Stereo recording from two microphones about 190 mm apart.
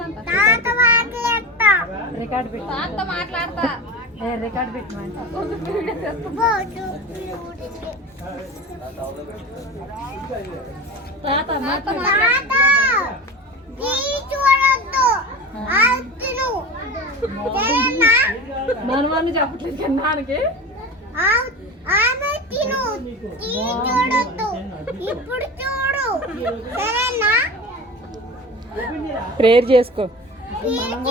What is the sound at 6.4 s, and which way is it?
Speech, 5° right (ahead or behind).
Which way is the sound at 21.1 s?
10° right (ahead or behind).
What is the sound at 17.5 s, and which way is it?
Children playing, 10° right (ahead or behind).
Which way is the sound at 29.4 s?
30° right (ahead or behind).